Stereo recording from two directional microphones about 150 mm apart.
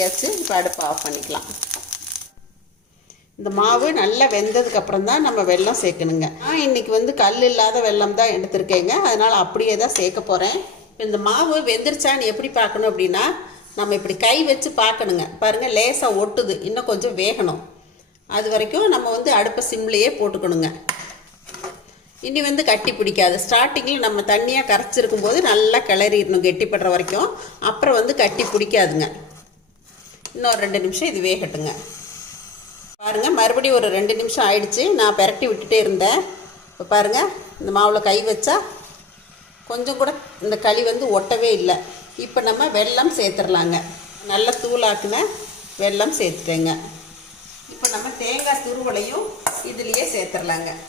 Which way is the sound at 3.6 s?
60° left (ahead or behind).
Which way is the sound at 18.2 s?
70° left (ahead or behind).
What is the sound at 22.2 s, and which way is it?
A woman's voice, 55° left (ahead or behind).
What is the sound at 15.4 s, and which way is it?
A woman's voice, 45° left (ahead or behind).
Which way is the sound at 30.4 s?
55° left (ahead or behind).